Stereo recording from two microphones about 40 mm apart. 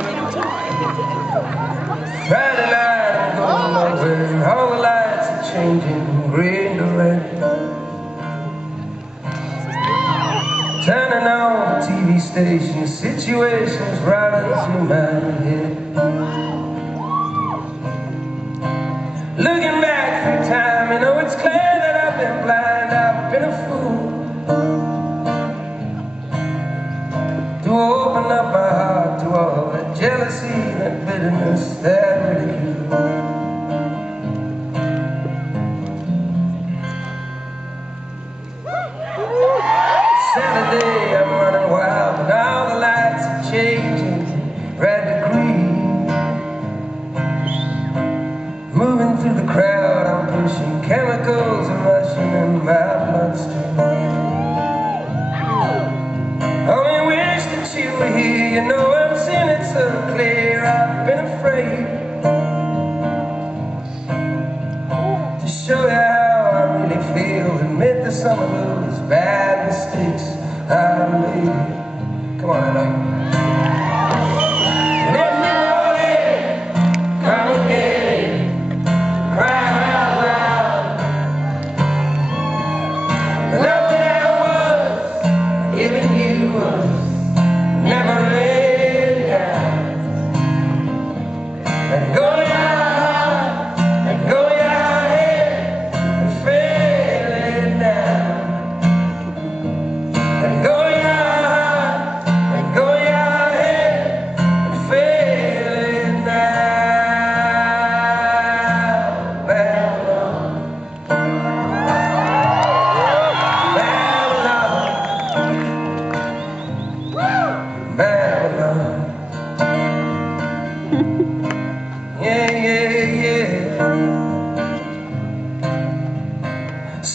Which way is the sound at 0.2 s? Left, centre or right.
Centre.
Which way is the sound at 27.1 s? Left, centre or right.
Centre.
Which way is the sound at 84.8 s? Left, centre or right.
Centre.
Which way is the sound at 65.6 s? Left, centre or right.
Centre.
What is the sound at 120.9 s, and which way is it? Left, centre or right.
Music, right.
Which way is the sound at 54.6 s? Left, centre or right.
Right.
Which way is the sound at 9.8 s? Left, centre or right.
Right.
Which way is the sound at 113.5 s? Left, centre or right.
Centre.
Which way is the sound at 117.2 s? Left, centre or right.
Right.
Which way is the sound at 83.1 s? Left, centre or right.
Centre.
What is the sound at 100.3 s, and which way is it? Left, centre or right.
Music, centre.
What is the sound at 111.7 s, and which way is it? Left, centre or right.
Music, centre.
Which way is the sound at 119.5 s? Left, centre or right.
Centre.